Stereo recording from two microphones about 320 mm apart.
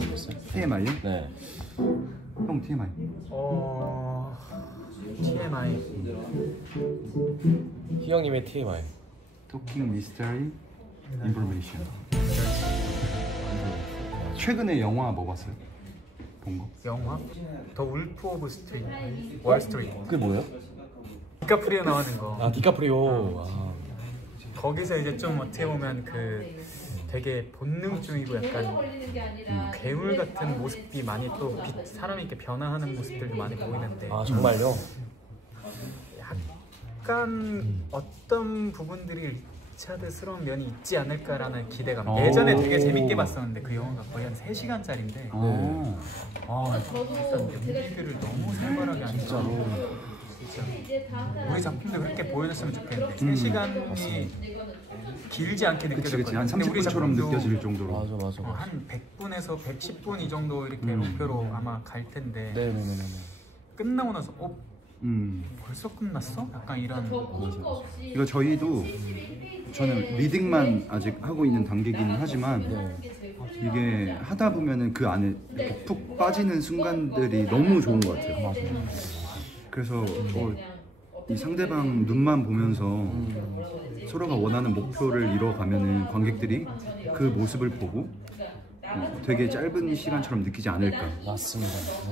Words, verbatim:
티엠아이요? 네. 형 티엠아이. 어... 티엠아이. 희영님의 티엠아이. 토킹 미스터리 인포메이션. 최근에 영화 뭐 봤어요? 본 거? 영화? 더 울프 오브 스트리트. 월스트리트. 그게 뭐예요? 디카프리오 나오는 거. 아 디카프리오. 아. 거기서 이제 좀 어떻게 보면 그 되게 본능적이고 약간 음, 괴물 같은 모습이 많이 또 빛, 사람이 이렇게 변화하는 모습들도 많이 보이는데. 아 정말요? 약간 음. 어떤 부분들이 리차드스러운 면이 있지 않을까라는 기대감. 예전에 되게 재밌게 봤었는데 그 영화가 거의 한 세 시간짜리인데 아, 아 일단 연기들을 너무 살벌하게 하니까 진짜로 진짜 우리 작품도 그렇게 보여줬으면 좋겠는데 음. 세 시간이 길지 않게 느껴졌거든요. 한 삼십 분처럼 느껴질 정도로 맞아 맞아, 맞아. 한 백 분에서 백십 분 이 정도 이렇게 음. 목표로 아마 갈 텐데 네네네네. 끝나고 나서 어? 음. 벌써 끝났어? 약간 이런. 이거 저희도 저는 리딩만 아직 하고 있는 단계이기는 하지만 네. 이게 하다 보면은 그 안에 이렇게 푹 빠지는 순간들이 너무 좋은 것 같아요. 맞아요. 그래서 어, 이 상대방 눈만 보면서 음. 서로가 원하는 목표를 이뤄가면은 관객들이 그 모습을 보고 되게 짧은 시간처럼 느끼지 않을까. 맞습니다.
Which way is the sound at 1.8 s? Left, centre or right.
Centre.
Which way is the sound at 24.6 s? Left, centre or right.
Centre.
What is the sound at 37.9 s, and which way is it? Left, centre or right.
A man's voice, centre.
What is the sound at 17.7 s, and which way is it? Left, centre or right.
A man's voice, centre.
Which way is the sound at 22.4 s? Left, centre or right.
Centre.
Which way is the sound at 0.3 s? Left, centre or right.
Centre.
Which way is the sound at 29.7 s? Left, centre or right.
Centre.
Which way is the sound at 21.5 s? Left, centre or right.
Centre.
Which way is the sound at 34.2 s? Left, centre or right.
Centre.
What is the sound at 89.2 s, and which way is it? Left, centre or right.
Speech, centre.